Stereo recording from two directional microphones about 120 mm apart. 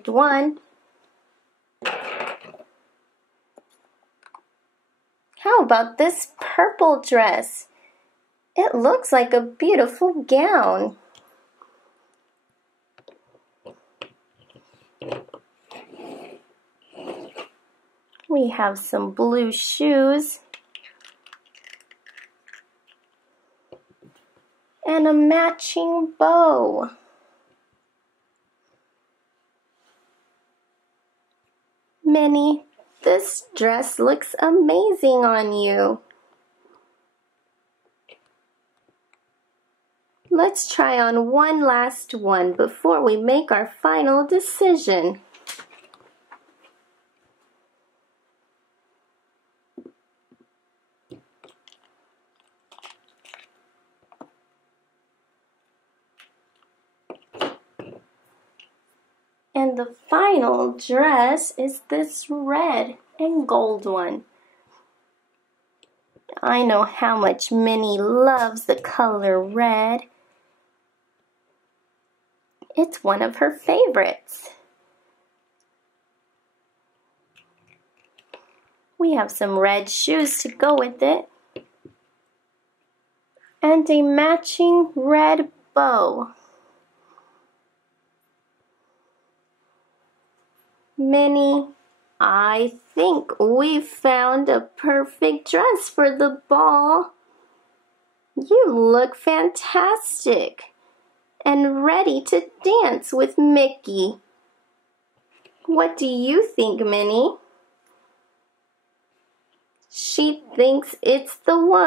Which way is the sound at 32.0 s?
40° right (ahead or behind).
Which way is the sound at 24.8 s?
25° right (ahead or behind).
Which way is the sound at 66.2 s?
20° right (ahead or behind).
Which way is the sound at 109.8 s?
45° right (ahead or behind).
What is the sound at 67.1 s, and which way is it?
Speech, 25° right (ahead or behind).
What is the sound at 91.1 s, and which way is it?
A woman's voice, 40° right (ahead or behind).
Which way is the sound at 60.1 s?
40° right (ahead or behind).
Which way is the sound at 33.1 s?
45° right (ahead or behind).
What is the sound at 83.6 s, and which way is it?
Speech, 15° right (ahead or behind).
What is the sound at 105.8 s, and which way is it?
A woman's voice, 45° right (ahead or behind).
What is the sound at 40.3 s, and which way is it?
Speech, 45° right (ahead or behind).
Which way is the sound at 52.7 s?
5° left (ahead or behind).